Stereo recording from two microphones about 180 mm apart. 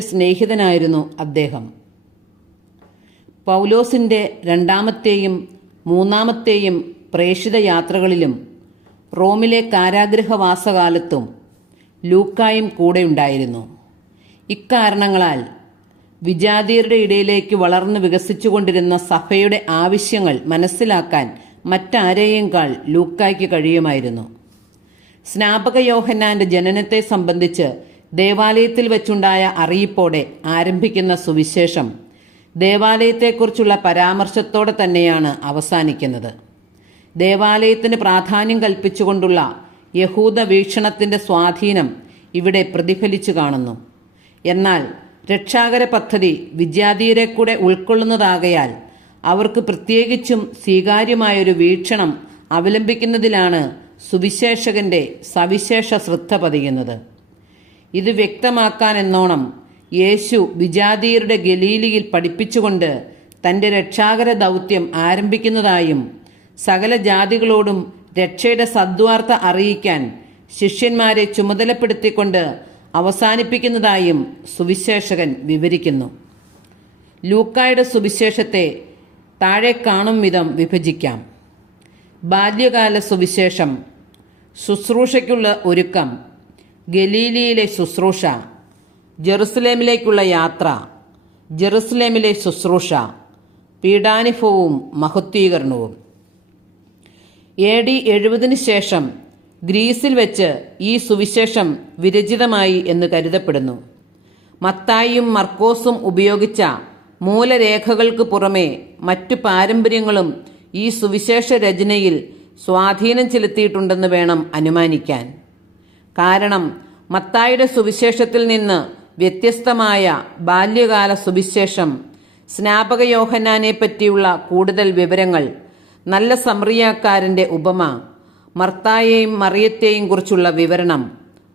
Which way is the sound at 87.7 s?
40° right (ahead or behind).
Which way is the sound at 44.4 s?
45° right (ahead or behind).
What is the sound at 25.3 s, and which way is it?
Speech, 45° right (ahead or behind).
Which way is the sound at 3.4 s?
40° right (ahead or behind).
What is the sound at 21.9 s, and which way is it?
Speech, 40° right (ahead or behind).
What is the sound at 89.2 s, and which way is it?
Speech, 35° right (ahead or behind).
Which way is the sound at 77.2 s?
45° right (ahead or behind).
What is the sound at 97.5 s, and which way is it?
A man's voice, 35° right (ahead or behind).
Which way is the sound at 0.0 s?
40° right (ahead or behind).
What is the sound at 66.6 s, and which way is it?
A woman's voice, 45° right (ahead or behind).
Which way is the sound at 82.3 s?
45° right (ahead or behind).